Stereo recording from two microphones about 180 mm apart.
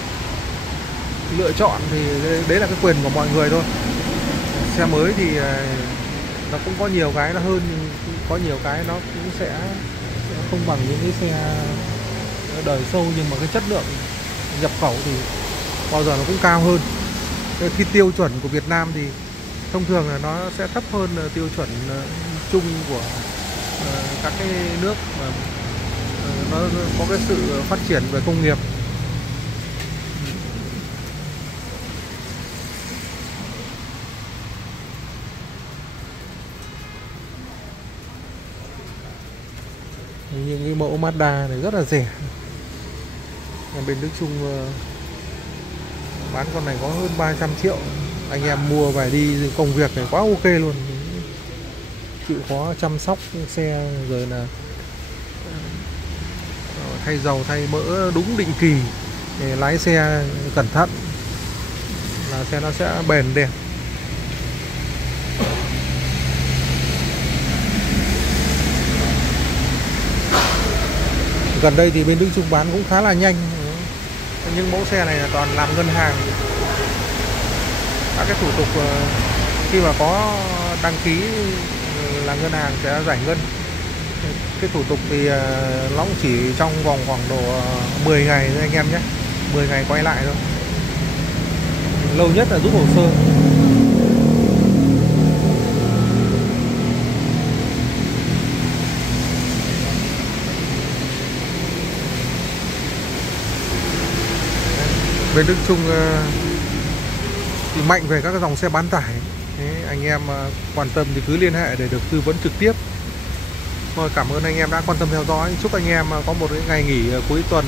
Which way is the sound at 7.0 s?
10° right (ahead or behind).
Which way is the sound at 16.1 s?
15° right (ahead or behind).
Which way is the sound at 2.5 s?
15° right (ahead or behind).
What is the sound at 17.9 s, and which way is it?
Speech, 15° right (ahead or behind).